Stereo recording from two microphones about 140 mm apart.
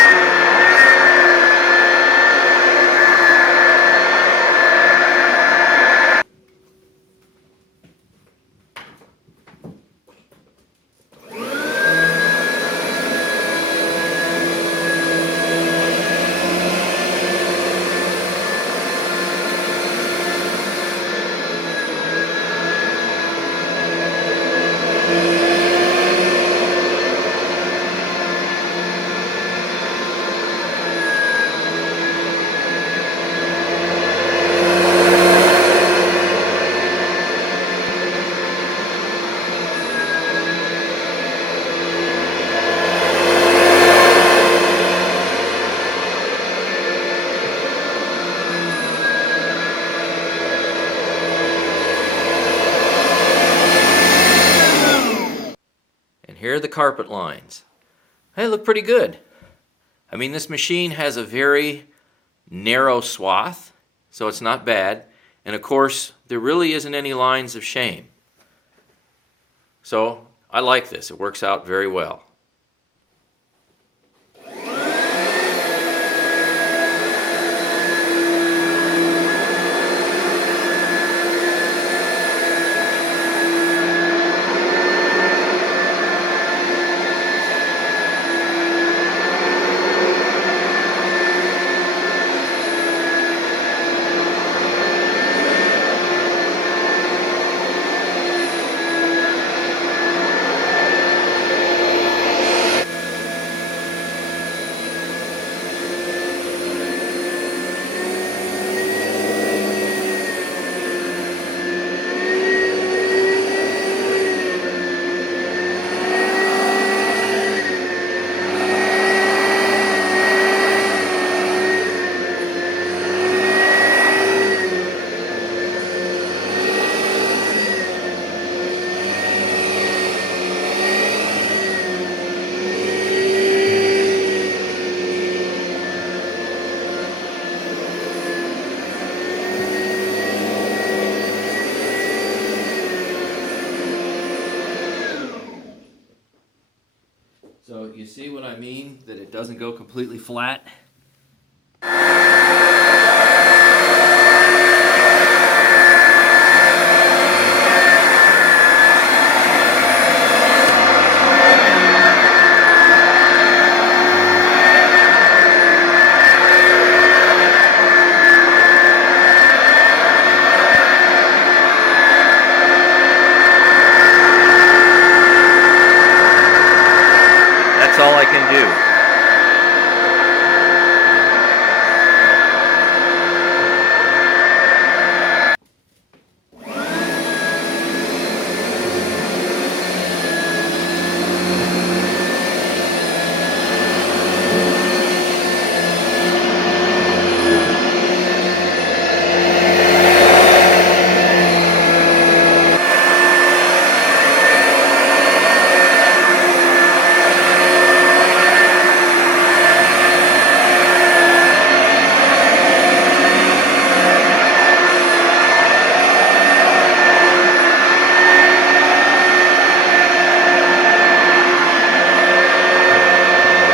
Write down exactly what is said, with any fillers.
Here are the carpet lines. They look pretty good. I mean, this machine has a very narrow swath, so it's not bad. And of course, there really isn't any lines of shame. So I like this. It works out very well. So you see what I mean, that it doesn't go completely flat? That's all I can do.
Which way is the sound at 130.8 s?
65° right (ahead or behind).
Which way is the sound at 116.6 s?
20° left (ahead or behind).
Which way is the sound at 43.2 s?
5° left (ahead or behind).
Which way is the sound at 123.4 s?
15° right (ahead or behind).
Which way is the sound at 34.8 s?
20° right (ahead or behind).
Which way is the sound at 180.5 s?
10° right (ahead or behind).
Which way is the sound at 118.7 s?
5° left (ahead or behind).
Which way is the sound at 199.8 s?
65° left (ahead or behind).